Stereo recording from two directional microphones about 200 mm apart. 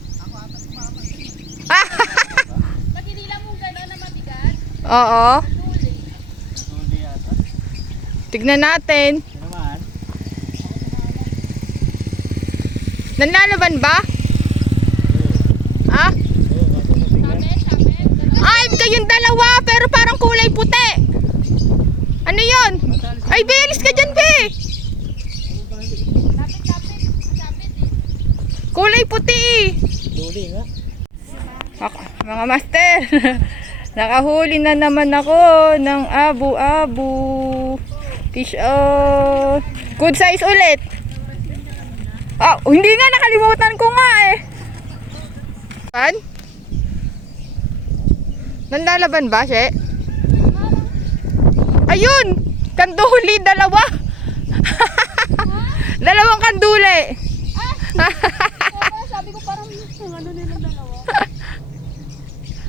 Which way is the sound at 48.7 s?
15° right (ahead or behind).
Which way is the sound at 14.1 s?
35° right (ahead or behind).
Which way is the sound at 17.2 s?
25° left (ahead or behind).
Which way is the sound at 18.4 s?
Centre (ahead or behind).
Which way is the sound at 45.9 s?
Centre (ahead or behind).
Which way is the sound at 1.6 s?
10° right (ahead or behind).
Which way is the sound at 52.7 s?
5° right (ahead or behind).